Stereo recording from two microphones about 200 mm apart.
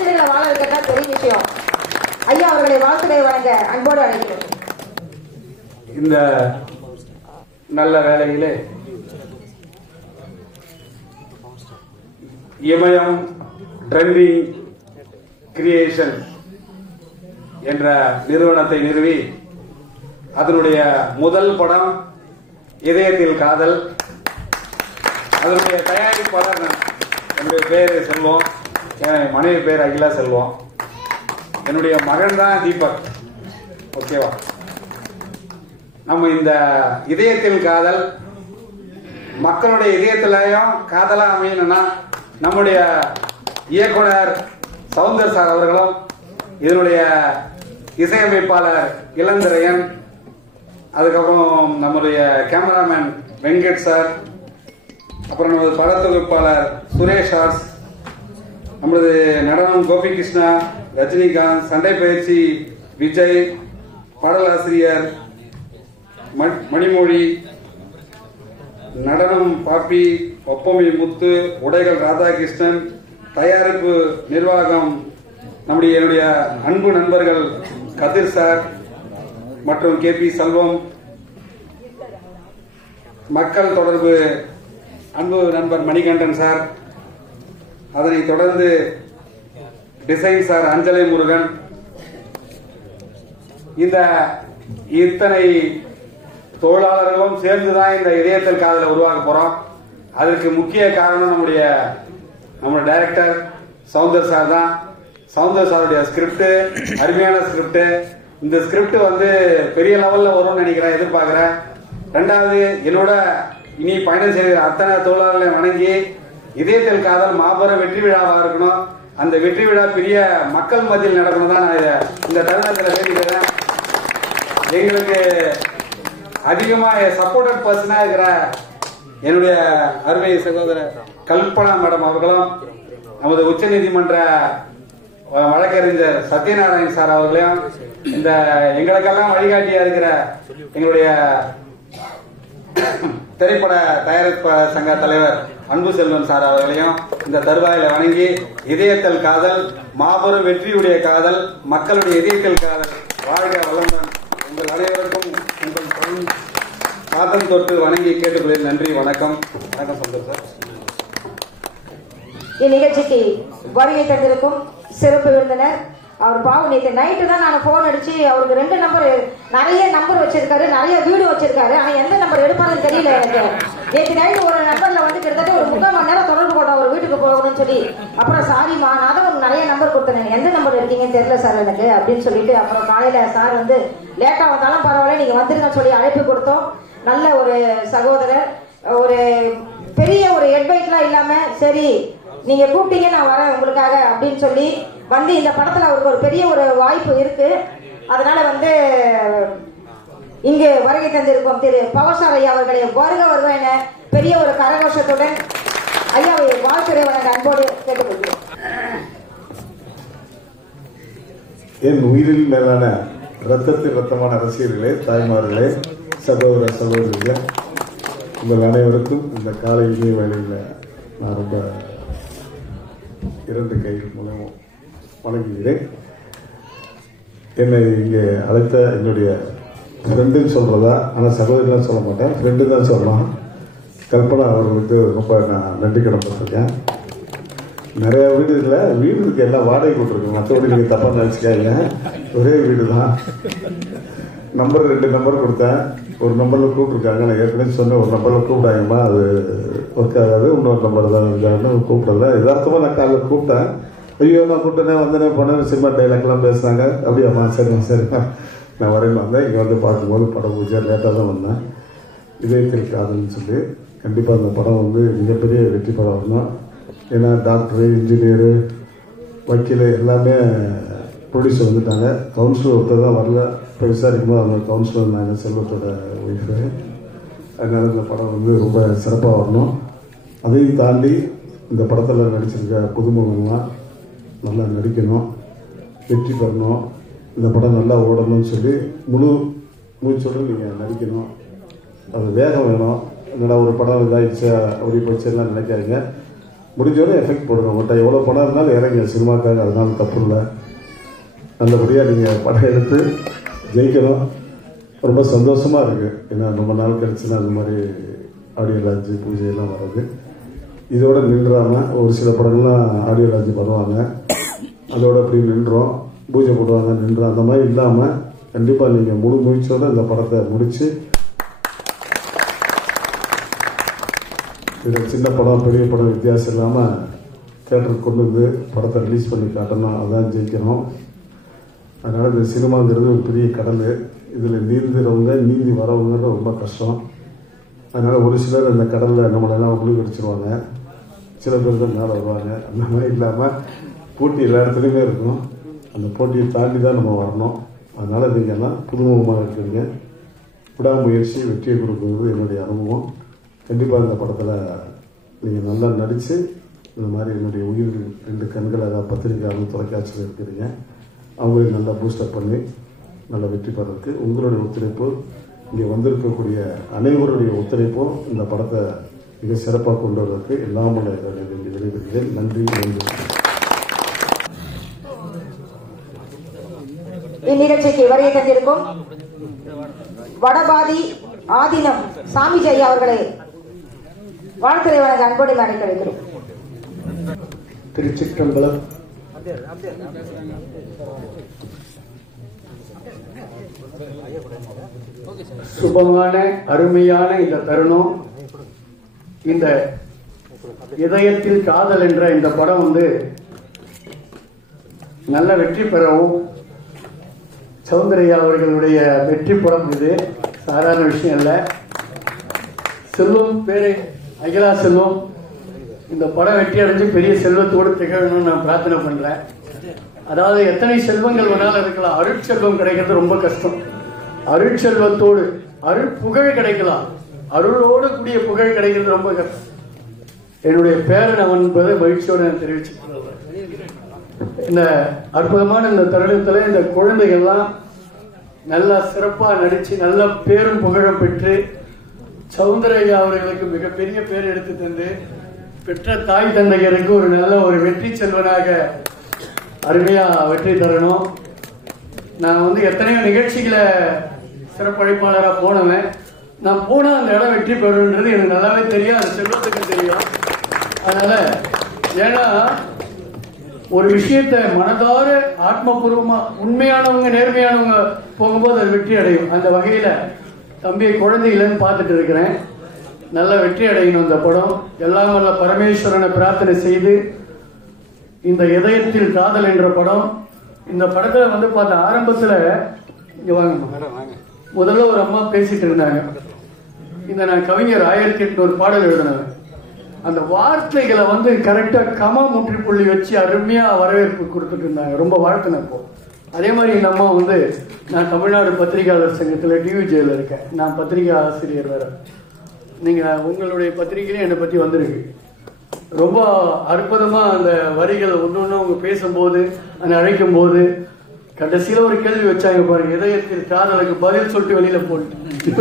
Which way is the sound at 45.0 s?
45° left (ahead or behind).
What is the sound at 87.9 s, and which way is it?
A man's voice, 45° left (ahead or behind).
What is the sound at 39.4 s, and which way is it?
Speech, 45° left (ahead or behind).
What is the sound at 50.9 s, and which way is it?
A man's voice, 45° left (ahead or behind).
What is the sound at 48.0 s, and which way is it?
A man's voice, 45° left (ahead or behind).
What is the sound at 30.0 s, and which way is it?
Speech, 40° left (ahead or behind).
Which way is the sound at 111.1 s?
45° left (ahead or behind).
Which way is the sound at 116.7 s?
45° left (ahead or behind).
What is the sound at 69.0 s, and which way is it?
A man's voice, 40° left (ahead or behind).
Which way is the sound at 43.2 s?
30° left (ahead or behind).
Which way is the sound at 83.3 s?
45° left (ahead or behind).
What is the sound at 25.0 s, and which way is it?
Applause, 40° left (ahead or behind).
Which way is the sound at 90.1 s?
40° left (ahead or behind).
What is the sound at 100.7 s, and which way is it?
A man's voice, 45° left (ahead or behind).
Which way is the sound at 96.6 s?
45° left (ahead or behind).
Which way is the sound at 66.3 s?
45° left (ahead or behind).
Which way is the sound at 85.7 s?
40° left (ahead or behind).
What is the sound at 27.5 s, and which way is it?
Speech, 50° left (ahead or behind).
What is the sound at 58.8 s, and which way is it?
A man's voice, 45° left (ahead or behind).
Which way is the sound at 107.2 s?
45° left (ahead or behind).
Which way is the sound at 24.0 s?
50° right (ahead or behind).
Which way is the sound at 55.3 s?
45° left (ahead or behind).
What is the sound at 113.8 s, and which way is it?
A man's voice, 45° left (ahead or behind).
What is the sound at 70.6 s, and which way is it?
A man's voice, 40° left (ahead or behind).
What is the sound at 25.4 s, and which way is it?
Speech, 50° left (ahead or behind).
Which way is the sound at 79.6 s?
45° left (ahead or behind).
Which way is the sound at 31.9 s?
45° left (ahead or behind).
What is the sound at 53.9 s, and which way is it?
A man's voice, 40° left (ahead or behind).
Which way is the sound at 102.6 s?
45° left (ahead or behind).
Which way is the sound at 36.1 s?
40° left (ahead or behind).